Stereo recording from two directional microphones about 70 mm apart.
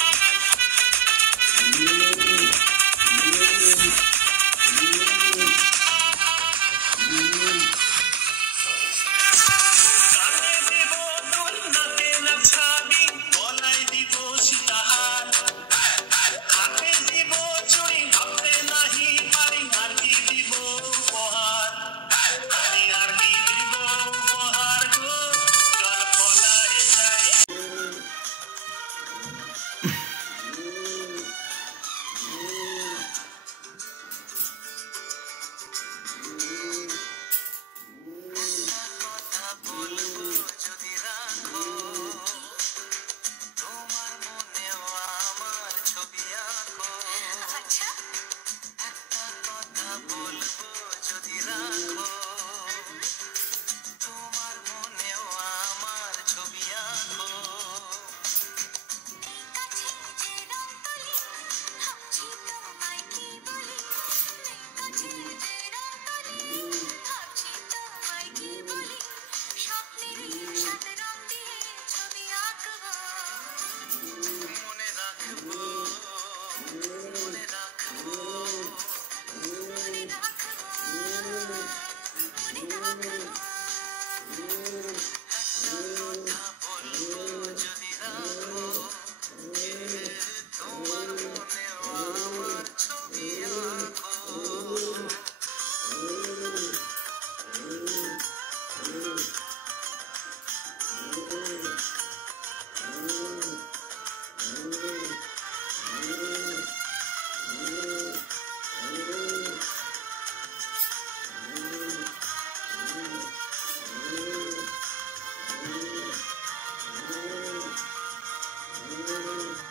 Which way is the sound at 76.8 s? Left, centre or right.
Left.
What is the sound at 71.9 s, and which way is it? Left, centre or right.
Music, left.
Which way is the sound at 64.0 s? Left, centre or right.
Left.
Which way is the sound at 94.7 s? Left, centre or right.
Left.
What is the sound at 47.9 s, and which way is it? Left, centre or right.
Music, left.